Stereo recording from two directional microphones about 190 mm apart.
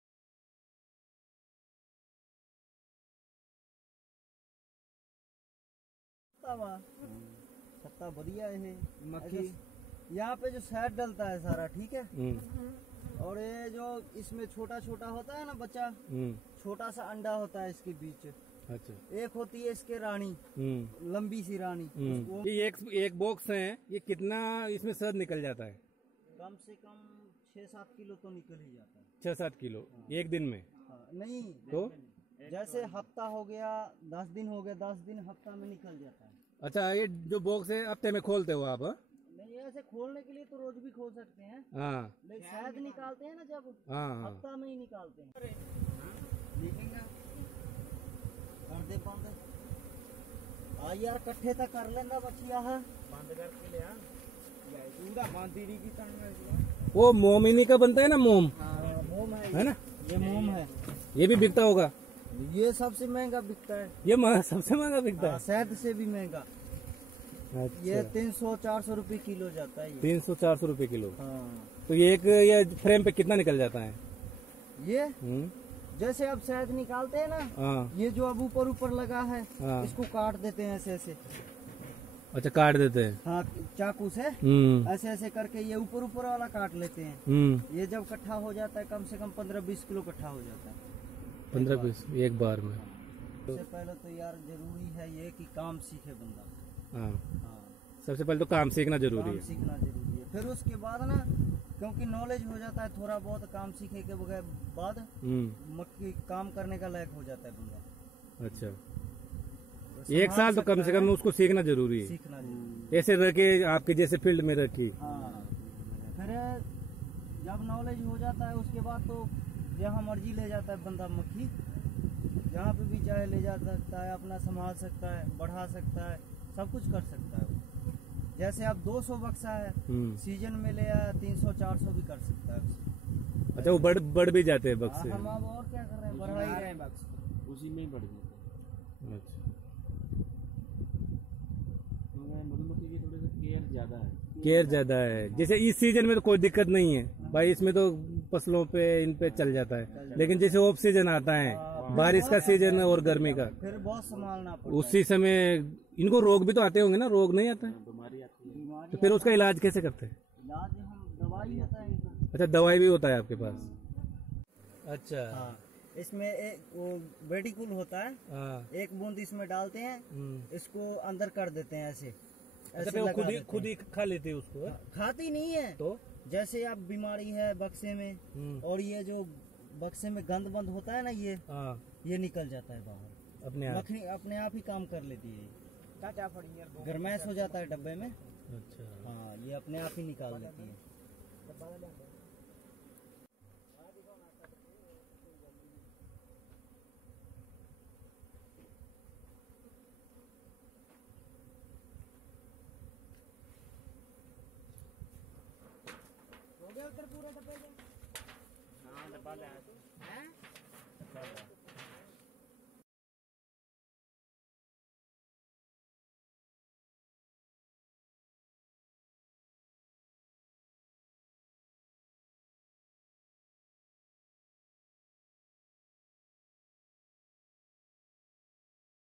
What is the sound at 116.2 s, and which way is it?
Speech, 10° right (ahead or behind).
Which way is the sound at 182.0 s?
50° left (ahead or behind).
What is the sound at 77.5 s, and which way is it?
Speech, 10° left (ahead or behind).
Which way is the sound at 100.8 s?
Centre (ahead or behind).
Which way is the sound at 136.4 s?
35° right (ahead or behind).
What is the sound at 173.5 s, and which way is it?
A man's voice, 10° left (ahead or behind).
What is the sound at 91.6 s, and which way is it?
Speech, 15° right (ahead or behind).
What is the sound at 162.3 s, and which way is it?
A man's voice, 15° left (ahead or behind).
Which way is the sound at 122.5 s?
10° right (ahead or behind).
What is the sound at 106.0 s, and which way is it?
Speech, centre (ahead or behind).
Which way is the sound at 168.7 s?
45° left (ahead or behind).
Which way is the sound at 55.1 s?
50° right (ahead or behind).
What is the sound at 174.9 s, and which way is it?
Speech, 50° left (ahead or behind).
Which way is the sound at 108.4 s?
10° left (ahead or behind).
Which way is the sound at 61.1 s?
20° left (ahead or behind).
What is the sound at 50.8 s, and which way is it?
Speech, 30° right (ahead or behind).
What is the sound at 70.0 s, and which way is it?
Speech, 15° left (ahead or behind).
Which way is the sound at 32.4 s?
Centre (ahead or behind).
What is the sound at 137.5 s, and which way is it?
Speech, 30° left (ahead or behind).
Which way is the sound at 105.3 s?
10° left (ahead or behind).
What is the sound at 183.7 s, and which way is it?
Speech, 50° left (ahead or behind).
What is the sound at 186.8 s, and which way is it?
Speech, 40° left (ahead or behind).